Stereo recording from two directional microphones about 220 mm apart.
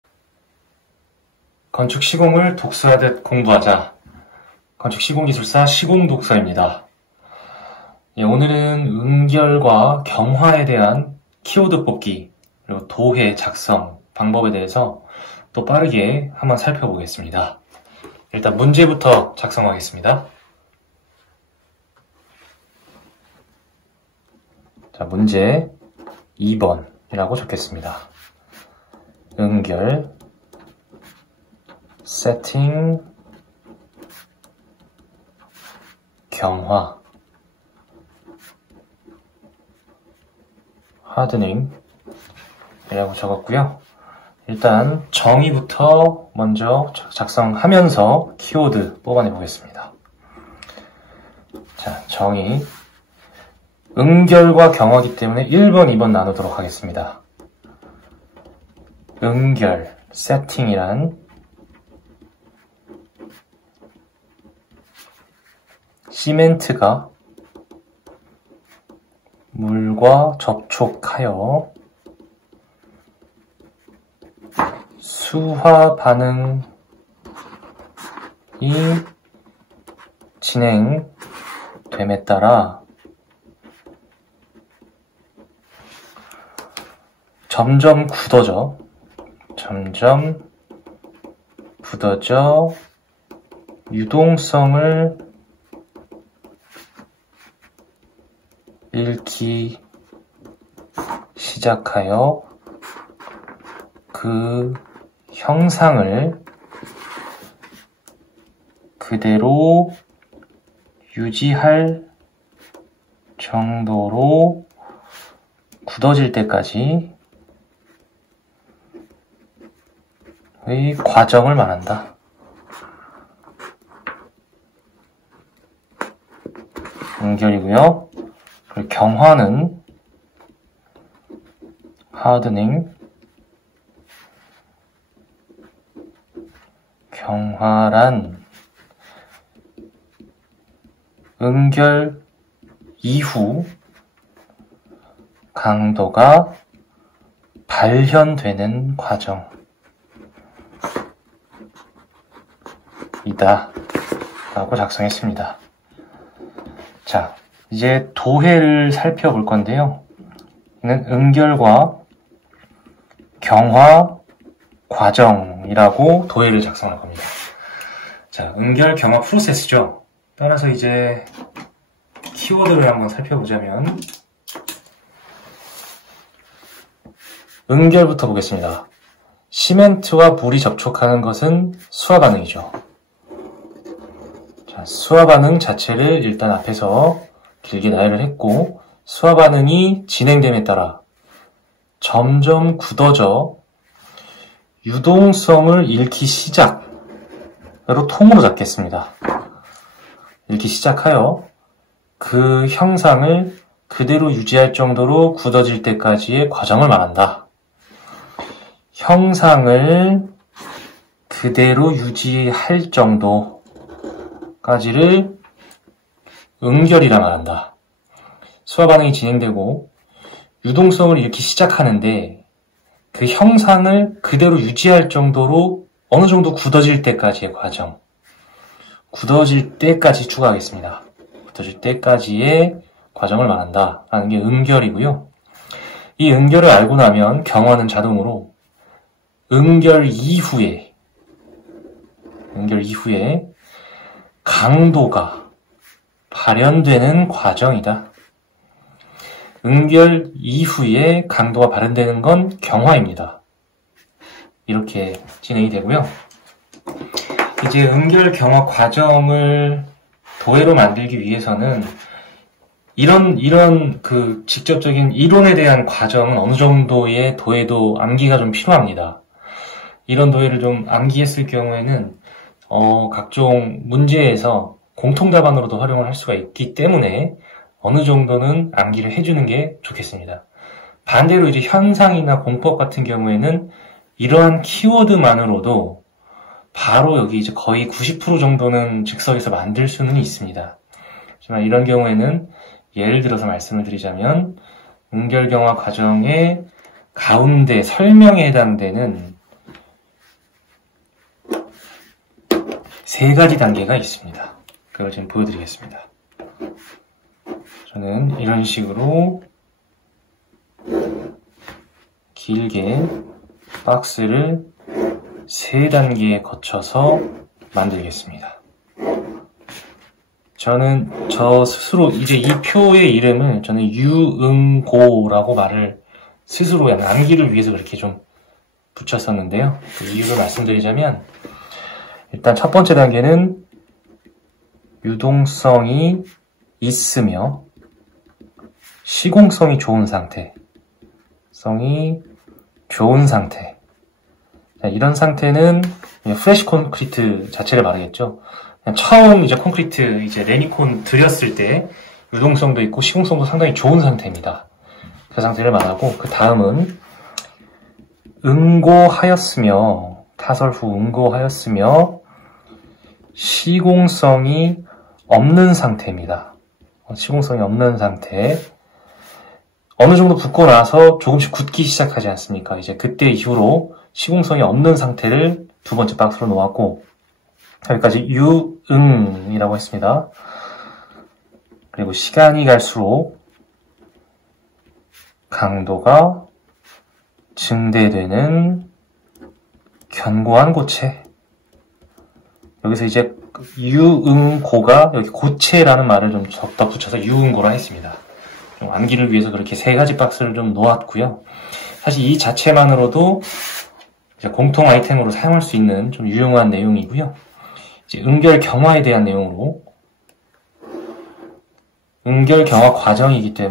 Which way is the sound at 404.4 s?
30° left (ahead or behind).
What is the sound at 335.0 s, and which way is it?
Speech, 15° left (ahead or behind).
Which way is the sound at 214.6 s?
20° left (ahead or behind).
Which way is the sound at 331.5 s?
25° left (ahead or behind).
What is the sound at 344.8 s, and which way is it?
Speech, 15° left (ahead or behind).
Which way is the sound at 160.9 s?
Centre (ahead or behind).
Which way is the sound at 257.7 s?
30° left (ahead or behind).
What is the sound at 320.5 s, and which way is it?
Speech, 30° left (ahead or behind).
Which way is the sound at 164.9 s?
Centre (ahead or behind).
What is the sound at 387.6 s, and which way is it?
Speech, 15° left (ahead or behind).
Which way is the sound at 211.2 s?
15° left (ahead or behind).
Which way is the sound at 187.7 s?
25° left (ahead or behind).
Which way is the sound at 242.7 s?
25° left (ahead or behind).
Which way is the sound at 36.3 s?
15° left (ahead or behind).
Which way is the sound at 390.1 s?
15° left (ahead or behind).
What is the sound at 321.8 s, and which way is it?
Speech, 25° left (ahead or behind).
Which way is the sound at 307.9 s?
30° left (ahead or behind).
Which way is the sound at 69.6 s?
10° left (ahead or behind).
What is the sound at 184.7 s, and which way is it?
Speech, 15° left (ahead or behind).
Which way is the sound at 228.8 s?
25° left (ahead or behind).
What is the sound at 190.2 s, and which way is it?
Speech, 25° left (ahead or behind).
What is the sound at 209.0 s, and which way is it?
Speech, 20° left (ahead or behind).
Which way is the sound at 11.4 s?
30° left (ahead or behind).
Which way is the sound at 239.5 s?
25° left (ahead or behind).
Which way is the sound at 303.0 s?
30° left (ahead or behind).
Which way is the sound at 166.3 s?
25° left (ahead or behind).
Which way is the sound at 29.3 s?
15° left (ahead or behind).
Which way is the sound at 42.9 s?
15° left (ahead or behind).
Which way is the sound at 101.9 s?
10° left (ahead or behind).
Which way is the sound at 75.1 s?
10° left (ahead or behind).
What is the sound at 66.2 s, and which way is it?
Speech, 10° left (ahead or behind).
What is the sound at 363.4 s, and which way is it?
Speech, 15° left (ahead or behind).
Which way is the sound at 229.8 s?
25° left (ahead or behind).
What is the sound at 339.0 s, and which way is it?
Speech, 15° left (ahead or behind).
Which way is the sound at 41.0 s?
20° left (ahead or behind).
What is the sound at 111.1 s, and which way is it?
Speech, 5° left (ahead or behind).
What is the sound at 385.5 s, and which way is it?
Speech, 15° left (ahead or behind).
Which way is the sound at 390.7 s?
15° left (ahead or behind).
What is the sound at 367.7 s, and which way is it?
Speech, 15° left (ahead or behind).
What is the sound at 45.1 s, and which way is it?
Speech, 35° left (ahead or behind).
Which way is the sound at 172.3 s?
40° left (ahead or behind).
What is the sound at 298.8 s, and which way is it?
Speech, 30° left (ahead or behind).